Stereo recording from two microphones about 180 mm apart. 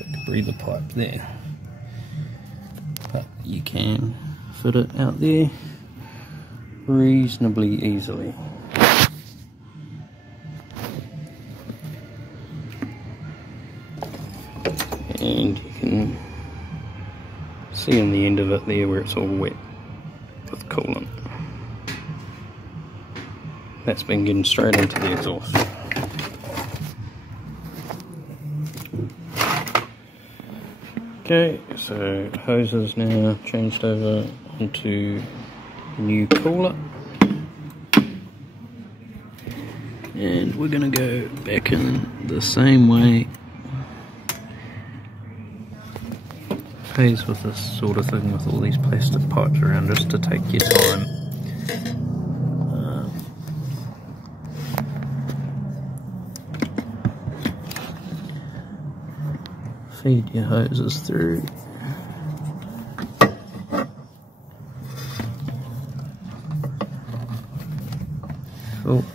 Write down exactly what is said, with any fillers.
to breathe the pipe there, but you can fit it out there reasonably easily. And you can see in the end of it there where it's all wet with coolant. That's been getting straight into the exhaust. Okay, so hoses now changed over onto new cooler. And we're going to go back in the same way. Pays with this sort of thing with all these plastic pipes around, just to take your time. Um, feed your hoses through. Oh.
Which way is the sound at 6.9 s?
10° left (ahead or behind).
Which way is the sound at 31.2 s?
15° left (ahead or behind).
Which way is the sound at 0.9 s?
40° right (ahead or behind).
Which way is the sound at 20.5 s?
15° left (ahead or behind).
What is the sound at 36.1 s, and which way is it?
Speech, 10° left (ahead or behind).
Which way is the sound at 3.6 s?
30° right (ahead or behind).